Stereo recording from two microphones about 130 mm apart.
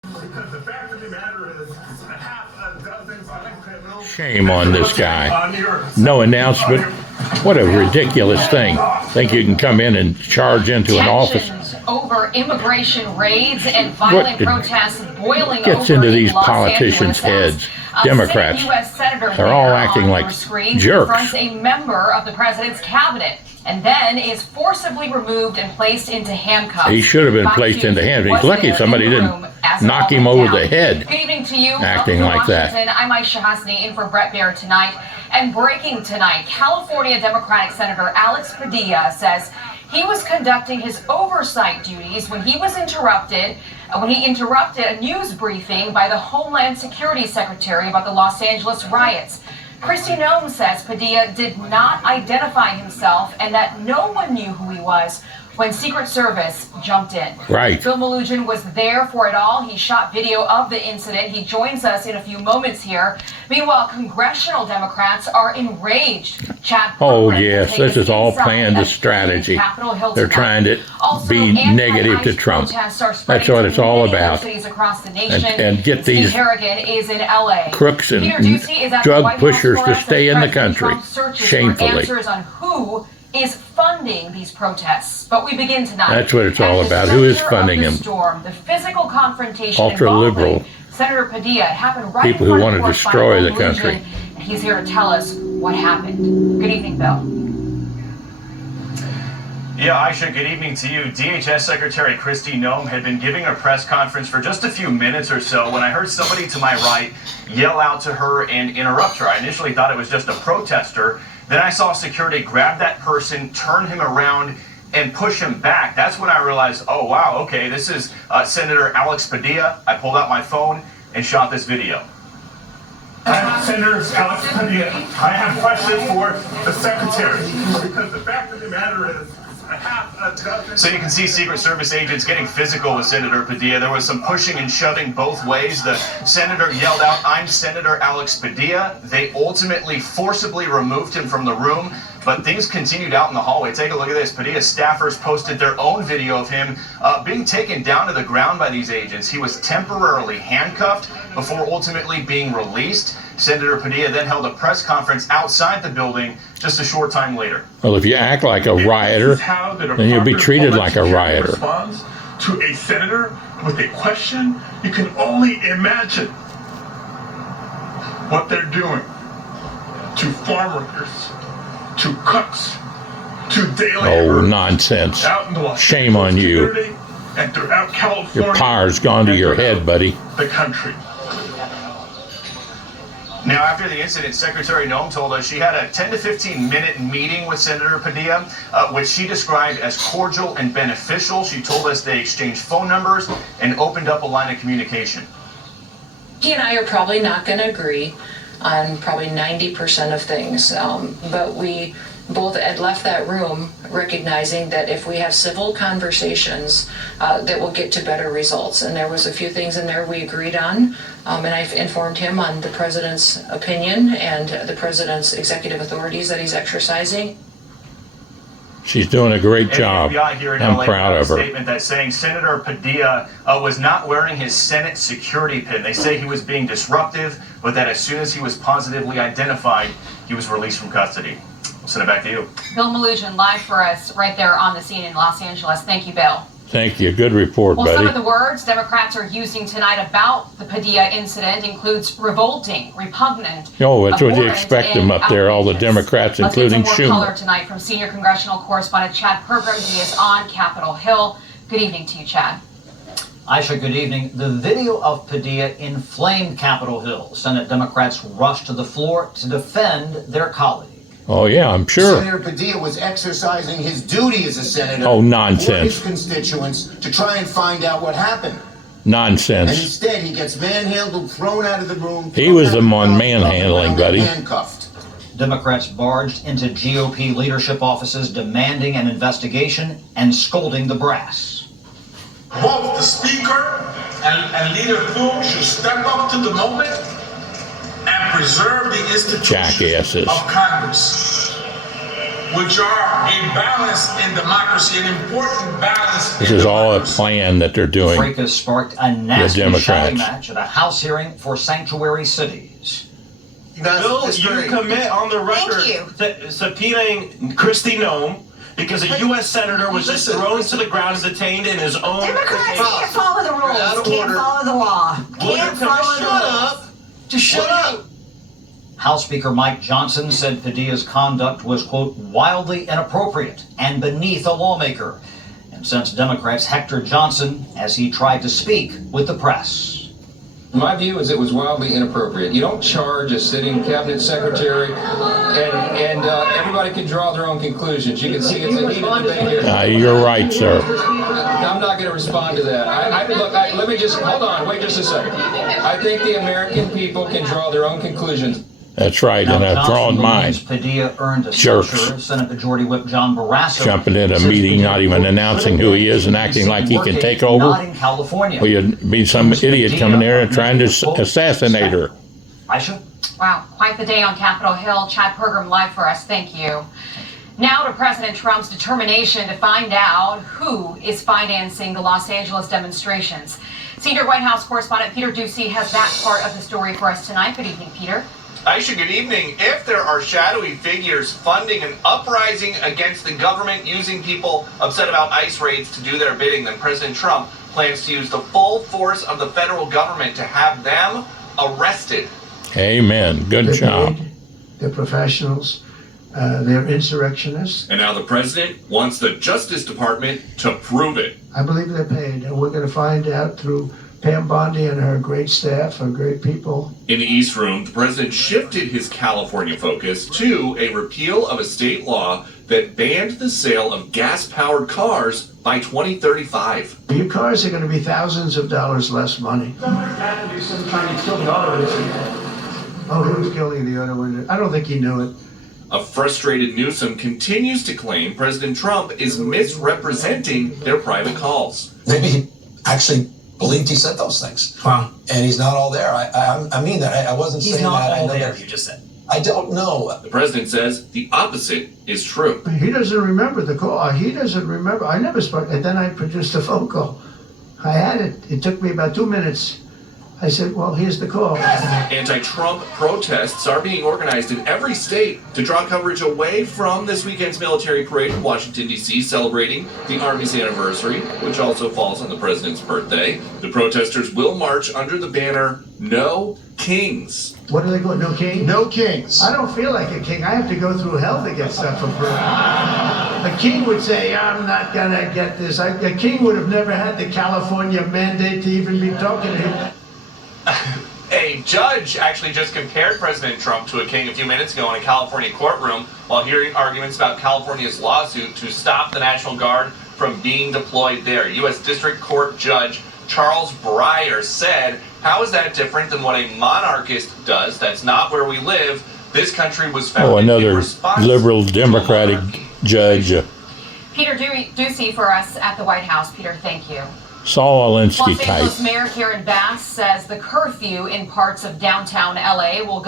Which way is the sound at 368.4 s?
30° left (ahead or behind).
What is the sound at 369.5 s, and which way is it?
Speech, 20° left (ahead or behind).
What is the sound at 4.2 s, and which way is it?
Speech, 15° left (ahead or behind).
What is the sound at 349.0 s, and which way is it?
Speech, 30° left (ahead or behind).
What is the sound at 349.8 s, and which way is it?
Speech, 30° left (ahead or behind).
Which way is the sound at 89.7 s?
15° left (ahead or behind).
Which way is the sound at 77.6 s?
15° left (ahead or behind).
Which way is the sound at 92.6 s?
20° left (ahead or behind).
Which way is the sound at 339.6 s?
30° left (ahead or behind).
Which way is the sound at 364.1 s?
15° left (ahead or behind).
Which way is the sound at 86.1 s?
20° left (ahead or behind).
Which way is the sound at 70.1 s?
20° left (ahead or behind).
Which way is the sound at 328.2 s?
10° left (ahead or behind).